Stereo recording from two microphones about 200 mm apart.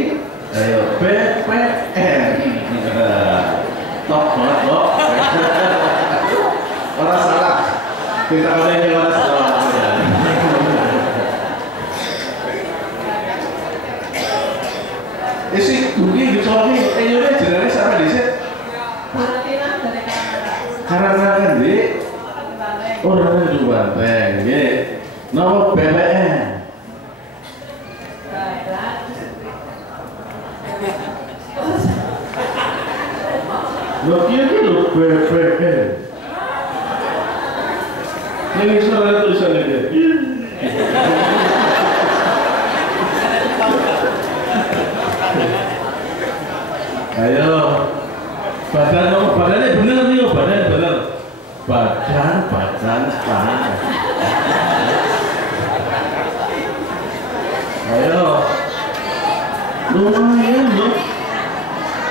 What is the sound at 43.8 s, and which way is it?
Chatter, 10° right (ahead or behind).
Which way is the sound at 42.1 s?
5° right (ahead or behind).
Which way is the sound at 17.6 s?
20° right (ahead or behind).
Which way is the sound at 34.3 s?
5° right (ahead or behind).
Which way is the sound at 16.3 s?
5° right (ahead or behind).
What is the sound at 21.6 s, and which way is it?
Speech, 5° right (ahead or behind).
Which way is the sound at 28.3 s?
5° right (ahead or behind).